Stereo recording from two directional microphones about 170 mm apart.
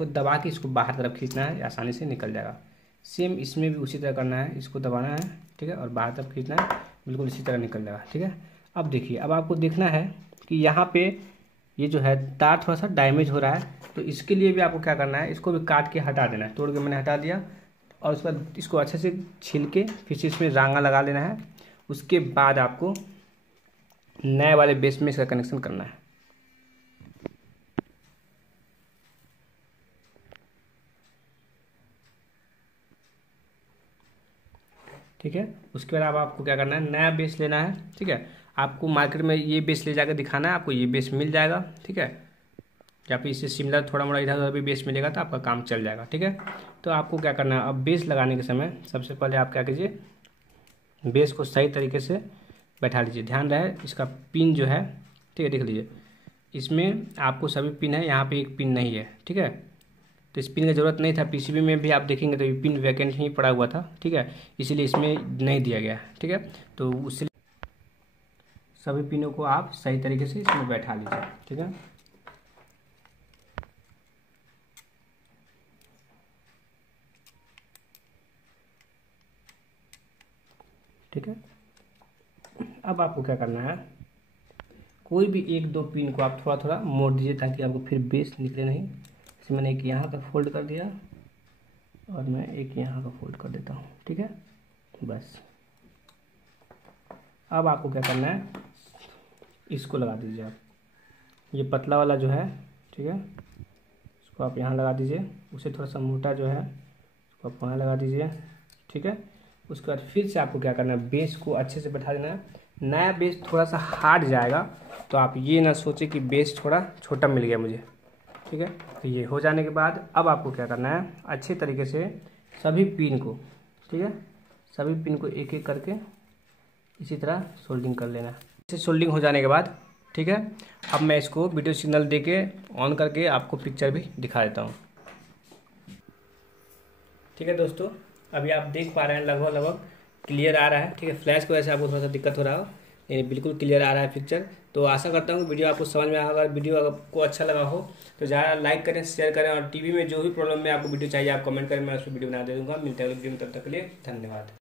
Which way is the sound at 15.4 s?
25° right (ahead or behind).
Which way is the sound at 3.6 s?
30° right (ahead or behind).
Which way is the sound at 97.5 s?
55° right (ahead or behind).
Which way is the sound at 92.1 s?
50° right (ahead or behind).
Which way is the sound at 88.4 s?
60° right (ahead or behind).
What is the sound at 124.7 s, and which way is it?
Speech, 20° right (ahead or behind).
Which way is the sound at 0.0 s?
30° right (ahead or behind).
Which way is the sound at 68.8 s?
15° right (ahead or behind).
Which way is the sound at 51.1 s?
40° right (ahead or behind).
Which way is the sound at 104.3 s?
40° right (ahead or behind).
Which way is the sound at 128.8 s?
10° right (ahead or behind).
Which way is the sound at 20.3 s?
30° right (ahead or behind).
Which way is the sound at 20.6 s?
20° right (ahead or behind).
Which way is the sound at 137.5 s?
45° left (ahead or behind).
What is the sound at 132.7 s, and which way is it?
Speech, 35° right (ahead or behind).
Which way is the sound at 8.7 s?
40° right (ahead or behind).